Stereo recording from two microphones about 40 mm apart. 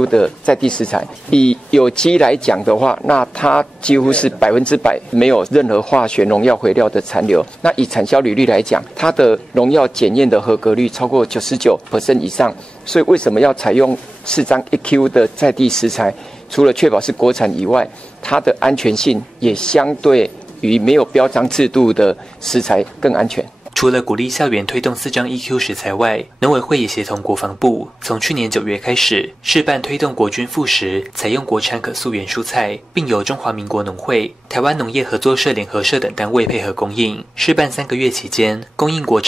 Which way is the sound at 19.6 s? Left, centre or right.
Centre.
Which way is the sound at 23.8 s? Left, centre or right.
Centre.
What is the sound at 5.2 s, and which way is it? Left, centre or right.
Speech, centre.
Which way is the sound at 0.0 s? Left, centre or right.
Left.